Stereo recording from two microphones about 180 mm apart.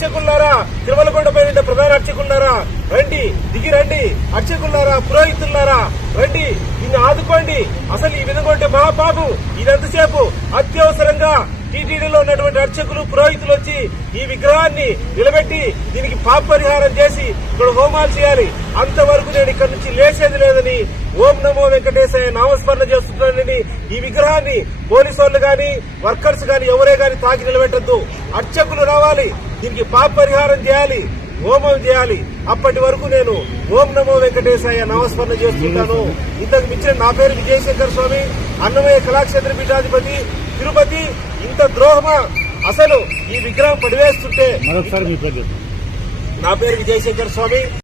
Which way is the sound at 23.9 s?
15° right (ahead or behind).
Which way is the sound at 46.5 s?
15° right (ahead or behind).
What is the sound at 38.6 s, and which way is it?
A man's voice, 15° right (ahead or behind).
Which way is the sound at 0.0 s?
10° right (ahead or behind).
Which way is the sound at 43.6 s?
15° right (ahead or behind).